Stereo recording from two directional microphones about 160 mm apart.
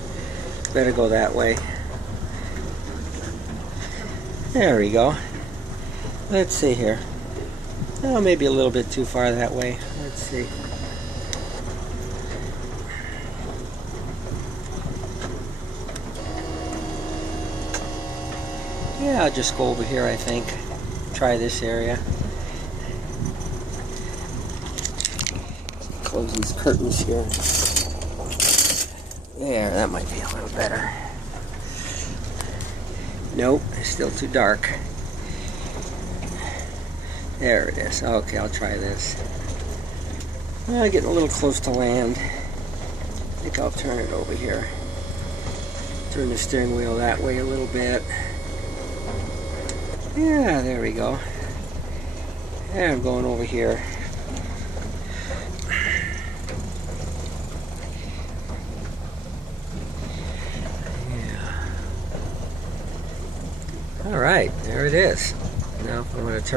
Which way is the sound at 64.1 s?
15° right (ahead or behind).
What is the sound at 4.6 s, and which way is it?
Speech, 10° right (ahead or behind).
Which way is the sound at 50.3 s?
5° right (ahead or behind).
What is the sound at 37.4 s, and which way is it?
Speech, 25° right (ahead or behind).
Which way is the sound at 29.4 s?
35° left (ahead or behind).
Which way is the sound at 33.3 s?
10° right (ahead or behind).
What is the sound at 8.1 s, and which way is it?
Speech, 5° right (ahead or behind).